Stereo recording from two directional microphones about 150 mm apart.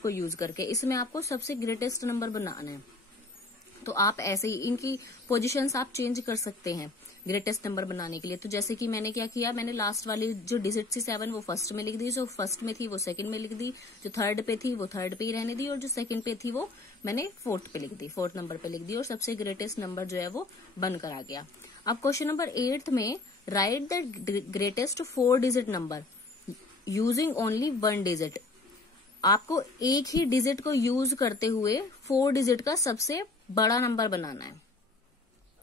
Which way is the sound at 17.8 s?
25° left (ahead or behind).